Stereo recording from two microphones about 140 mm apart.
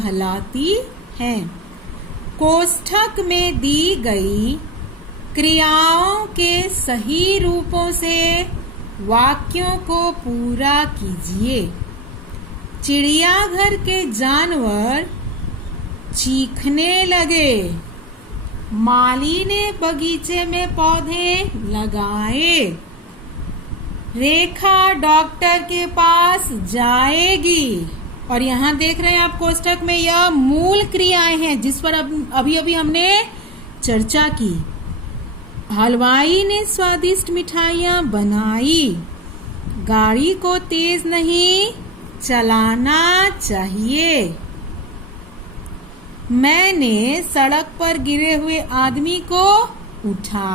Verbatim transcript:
कहलाती हैं। कोष्ठक में दी गई क्रियाओं के सही रूपों से वाक्यों को पूरा कीजिए। चिड़ियाघर के जानवर चीखने लगे। माली ने बगीचे में पौधे लगाए। रेखा डॉक्टर के पास जाएगी। और यहाँ देख रहे हैं आप कोष्ठक में यह मूल क्रियाएं हैं जिस पर अभी अभी हमने चर्चा की। हलवाई ने स्वादिष्ट मिठाइयाँ बनाई। गाड़ी को तेज नहीं चलाना चाहिए। मैंने सड़क पर गिरे हुए आदमी को उठाया।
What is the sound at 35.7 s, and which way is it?
A woman's voice, 35° right (ahead or behind).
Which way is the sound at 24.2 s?
40° right (ahead or behind).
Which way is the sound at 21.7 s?
40° right (ahead or behind).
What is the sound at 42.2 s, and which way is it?
Speech, 50° right (ahead or behind).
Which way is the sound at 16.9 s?
45° right (ahead or behind).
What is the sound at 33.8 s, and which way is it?
Speech, 45° right (ahead or behind).